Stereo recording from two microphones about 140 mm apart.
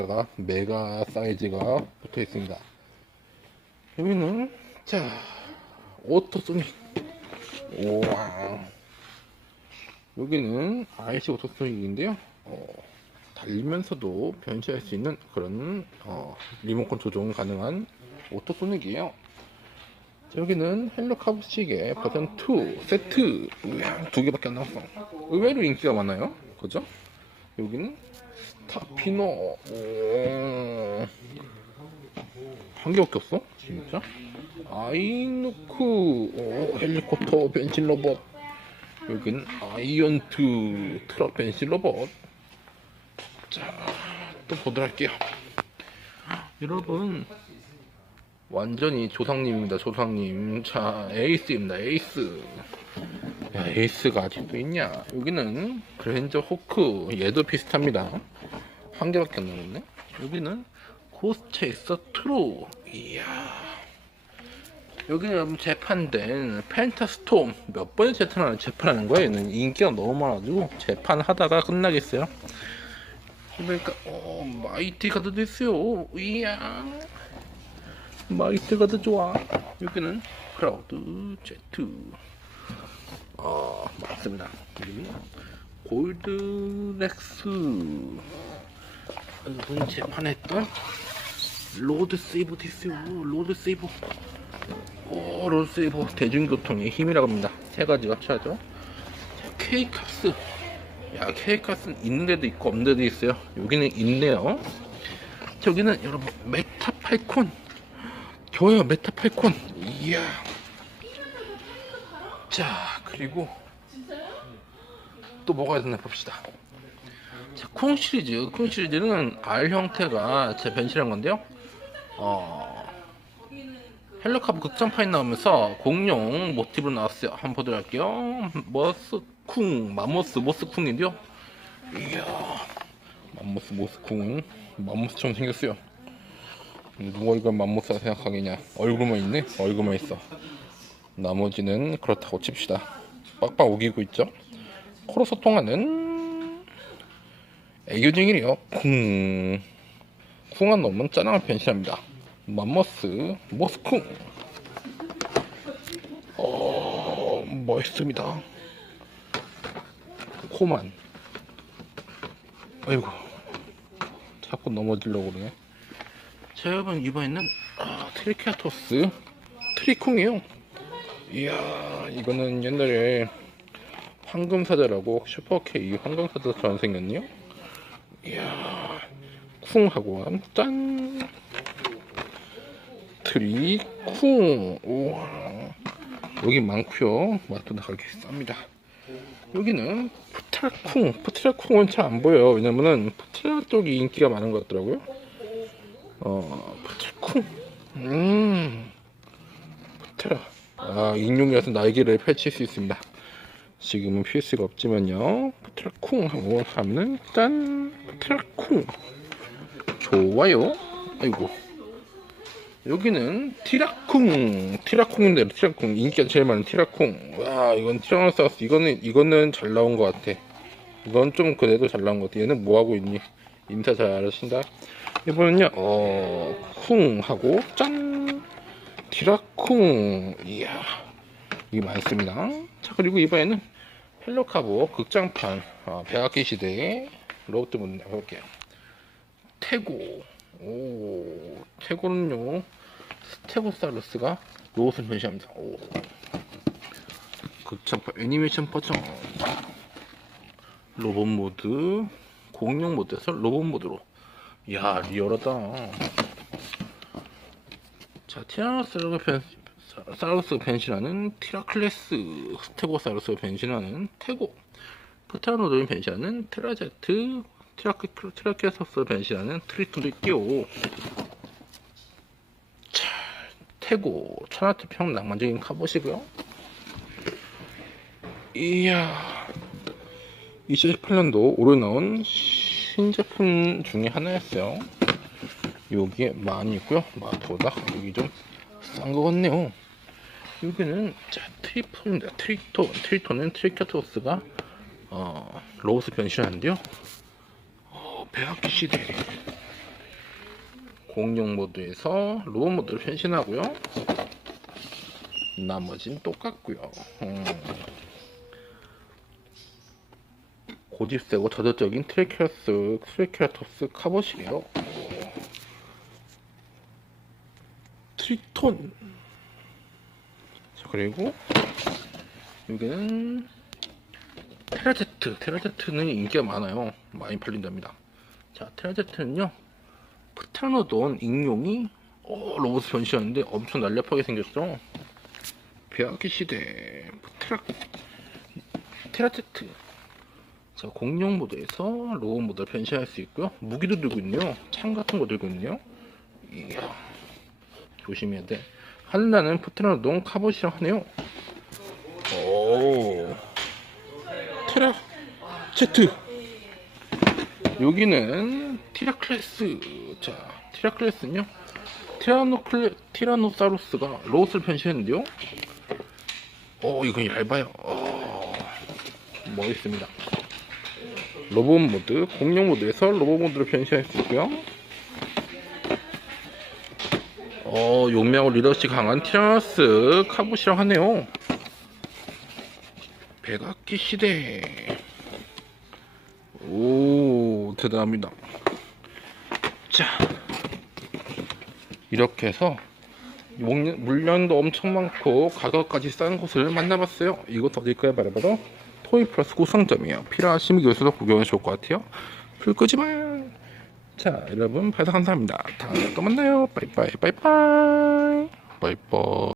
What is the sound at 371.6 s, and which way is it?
Speech, 5° left (ahead or behind).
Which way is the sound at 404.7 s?
35° right (ahead or behind).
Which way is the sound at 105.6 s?
Centre (ahead or behind).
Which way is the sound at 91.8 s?
10° right (ahead or behind).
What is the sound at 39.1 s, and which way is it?
Speech, 5° right (ahead or behind).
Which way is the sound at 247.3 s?
10° left (ahead or behind).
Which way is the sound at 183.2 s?
10° left (ahead or behind).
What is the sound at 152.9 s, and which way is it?
Speech, 15° left (ahead or behind).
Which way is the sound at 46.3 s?
5° right (ahead or behind).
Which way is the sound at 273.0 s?
5° right (ahead or behind).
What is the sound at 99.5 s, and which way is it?
A woman's voice, 5° right (ahead or behind).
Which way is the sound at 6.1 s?
30° right (ahead or behind).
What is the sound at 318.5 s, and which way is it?
Speech, 35° right (ahead or behind).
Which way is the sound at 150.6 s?
10° left (ahead or behind).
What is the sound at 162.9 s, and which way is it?
Speech, 5° left (ahead or behind).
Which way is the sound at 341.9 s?
10° right (ahead or behind).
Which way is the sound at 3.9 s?
20° right (ahead or behind).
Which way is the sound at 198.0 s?
5° left (ahead or behind).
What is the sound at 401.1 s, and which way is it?
Speech, 10° left (ahead or behind).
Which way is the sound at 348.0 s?
Centre (ahead or behind).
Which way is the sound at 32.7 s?
20° right (ahead or behind).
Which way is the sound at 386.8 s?
15° right (ahead or behind).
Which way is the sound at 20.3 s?
25° right (ahead or behind).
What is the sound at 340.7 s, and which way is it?
Speech, centre (ahead or behind).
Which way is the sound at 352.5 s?
25° right (ahead or behind).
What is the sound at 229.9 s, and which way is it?
Speech, 5° left (ahead or behind).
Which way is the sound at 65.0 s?
5° right (ahead or behind).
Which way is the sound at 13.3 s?
35° right (ahead or behind).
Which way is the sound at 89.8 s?
10° right (ahead or behind).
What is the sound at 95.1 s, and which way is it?
Speech, centre (ahead or behind).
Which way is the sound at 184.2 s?
5° left (ahead or behind).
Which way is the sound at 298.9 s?
15° left (ahead or behind).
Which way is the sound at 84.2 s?
15° right (ahead or behind).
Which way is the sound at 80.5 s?
5° right (ahead or behind).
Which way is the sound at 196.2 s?
10° right (ahead or behind).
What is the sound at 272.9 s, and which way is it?
Crunch, 5° right (ahead or behind).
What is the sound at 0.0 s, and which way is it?
Speech, 30° right (ahead or behind).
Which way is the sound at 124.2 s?
Centre (ahead or behind).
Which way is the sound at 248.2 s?
20° left (ahead or behind).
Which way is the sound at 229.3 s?
15° right (ahead or behind).